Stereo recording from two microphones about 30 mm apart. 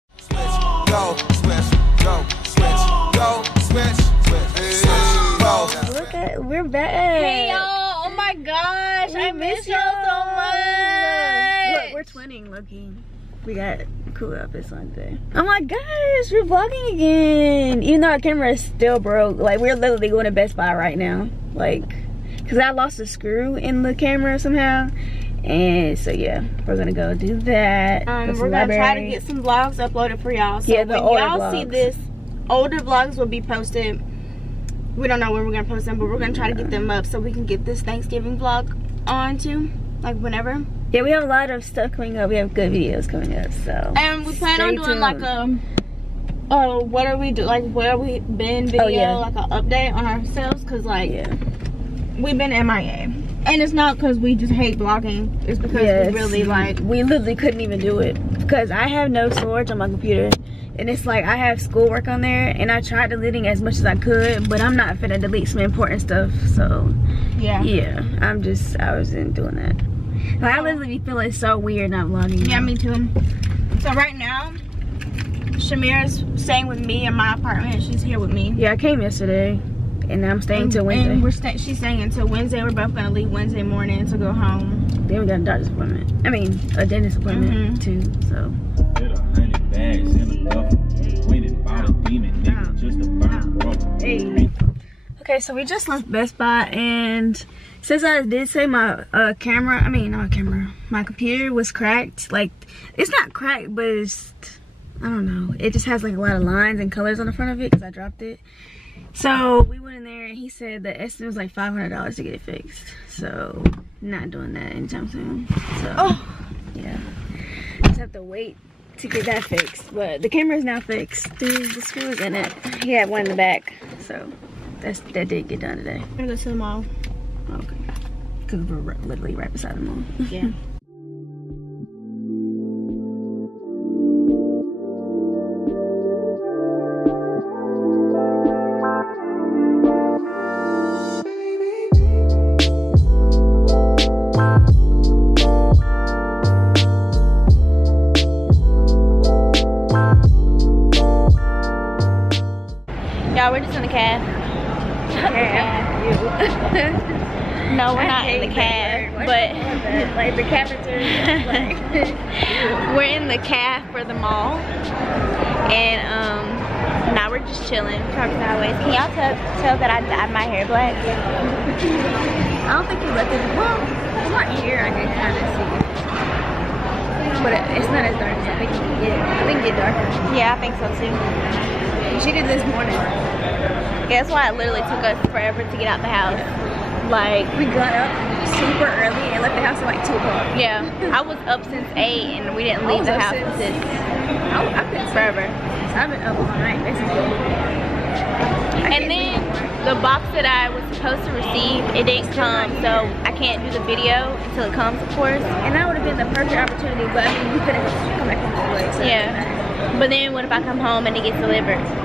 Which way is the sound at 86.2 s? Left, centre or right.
Centre.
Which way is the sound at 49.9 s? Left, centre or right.
Right.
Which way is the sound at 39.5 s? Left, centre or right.
Centre.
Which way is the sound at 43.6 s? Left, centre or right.
Centre.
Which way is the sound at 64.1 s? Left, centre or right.
Centre.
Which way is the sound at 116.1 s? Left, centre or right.
Right.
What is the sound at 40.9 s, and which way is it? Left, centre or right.
A woman's voice, centre.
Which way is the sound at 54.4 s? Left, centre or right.
Right.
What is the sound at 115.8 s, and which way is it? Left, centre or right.
Speech, right.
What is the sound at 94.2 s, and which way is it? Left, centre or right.
Music, centre.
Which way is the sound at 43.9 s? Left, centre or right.
Centre.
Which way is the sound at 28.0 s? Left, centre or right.
Centre.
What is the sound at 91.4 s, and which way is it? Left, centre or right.
Music, right.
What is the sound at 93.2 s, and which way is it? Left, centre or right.
Music, right.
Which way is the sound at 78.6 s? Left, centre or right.
Left.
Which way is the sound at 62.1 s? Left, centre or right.
Centre.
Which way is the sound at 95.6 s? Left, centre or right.
Centre.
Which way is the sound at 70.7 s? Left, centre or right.
Centre.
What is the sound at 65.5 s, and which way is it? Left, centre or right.
Speech, centre.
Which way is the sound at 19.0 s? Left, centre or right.
Centre.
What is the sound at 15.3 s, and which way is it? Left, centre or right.
Speech, centre.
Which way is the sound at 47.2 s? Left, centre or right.
Right.